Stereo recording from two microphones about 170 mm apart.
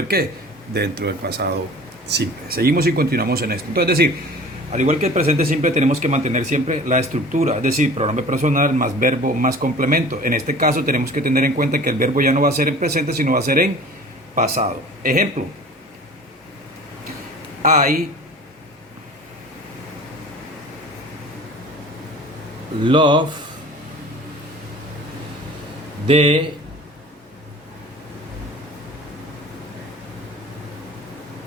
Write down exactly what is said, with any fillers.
¿qué? Dentro del pasado simple. Seguimos y continuamos en esto. Entonces, es decir, al igual que el presente simple, tenemos que mantener siempre la estructura, es decir, pronombre personal más verbo más complemento. En este caso tenemos que tener en cuenta que el verbo ya no va a ser en presente, sino va a ser en pasado. Ejemplo: I love the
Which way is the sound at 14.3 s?
45° right (ahead or behind).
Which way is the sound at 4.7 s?
45° right (ahead or behind).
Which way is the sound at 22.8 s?
30° right (ahead or behind).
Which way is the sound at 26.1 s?
35° right (ahead or behind).